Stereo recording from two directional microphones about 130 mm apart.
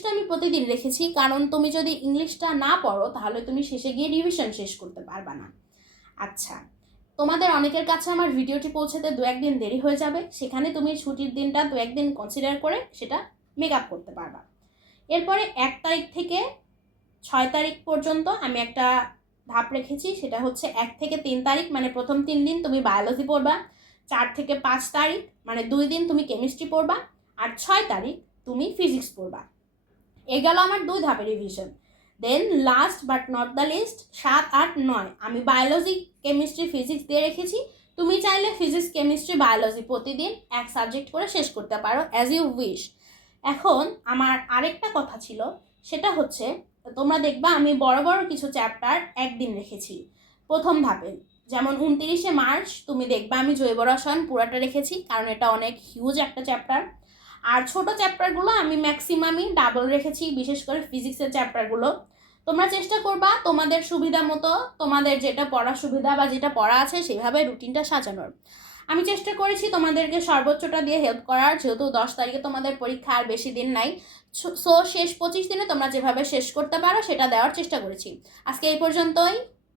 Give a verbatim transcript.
আমি প্রতিদিন রেখেছি, কারণ তুমি যদি ইংলিশটা না পড়ো তাহলে তুমি শেষে গিয়ে রিভিশন শেষ করতে পারবা না। আচ্ছা, তোমাদের অনেকের কাছে আমার ভিডিওটি পৌঁছাতে দু একদিন দেরি হয়ে যাবে, সেখানে তুমি ছুটির দিনটা দু একদিন কনসিডার করে সেটা মেক আপ করতে পারবা। এরপরে এক তারিখ থেকে ছয় তারিখ পর্যন্ত আমি একটা ধাপ রেখেছি, সেটা হচ্ছে এক থেকে তিন তারিখ মানে প্রথম তিন দিন তুমি বায়োলজি পড়বা, চার থেকে পাঁচ তারিখ মানে দুই দিন তুমি কেমিস্ট্রি পড়বা, আর ছয় তারিখ তুমি ফিজিক্স পড়বা। এ গেল আমার দুই ধাপের revision. Then last but not the list, সাত আট নয় আমি বায়োলজি কেমিস্ট্রি ফিজিক্স দিয়ে রেখেছি। তুমি চাইলে ফিজিক্স কেমিস্ট্রি বায়োলজি প্রতিদিন এক সাবজেক্ট করে শেষ করতে পারো, অ্যাজ ইউ উইশ। এখন আমার আরেকটা কথা ছিল, সেটা হচ্ছে তোমরা দেখবা আমি বড় বড় কিছু চ্যাপ্টার একদিন রেখেছি প্রথম ধাপে। যেমন উনত্রিশে মার্চ তুমি দেখবা আমি জৈব রসায়ন পুরাটা রেখেছি, কারণ এটা অনেক হিউজ একটা চ্যাপ্টার। আর ছোটো চ্যাপ্টারগুলো আমি ম্যাক্সিমামই ডাবল রেখেছি, বিশেষ করে ফিজিক্সের চ্যাপ্টারগুলো। তোমরা চেষ্টা করবা তোমাদের সুবিধা মতো, তোমাদের যেটা পড়ার সুবিধা বা যেটা পড়া আছে সেভাবে রুটিনটা সাজানোর। আমি চেষ্টা করেছি তোমাদেরকে সর্বোচ্চটা দিয়ে হেল্প করার, যেহেতু দশ তারিখে তোমাদের পরীক্ষা আর বেশি দিন নাই। সো শেষ পঁচিশ দিনে তোমরা যেভাবে শেষ করতে পারো সেটা দেওয়ার চেষ্টা করেছি। আজকে এই পর্যন্তই।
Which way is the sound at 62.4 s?
35° right (ahead or behind).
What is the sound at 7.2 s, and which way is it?
A woman's voice, 35° right (ahead or behind).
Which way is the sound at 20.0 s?
40° right (ahead or behind).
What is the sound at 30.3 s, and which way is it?
A woman's voice, 45° right (ahead or behind).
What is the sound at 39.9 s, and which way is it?
A woman's voice, 35° right (ahead or behind).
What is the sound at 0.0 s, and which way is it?
A woman's voice, 40° right (ahead or behind).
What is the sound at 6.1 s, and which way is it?
Speech, 50° right (ahead or behind).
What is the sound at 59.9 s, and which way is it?
A woman's voice, 40° right (ahead or behind).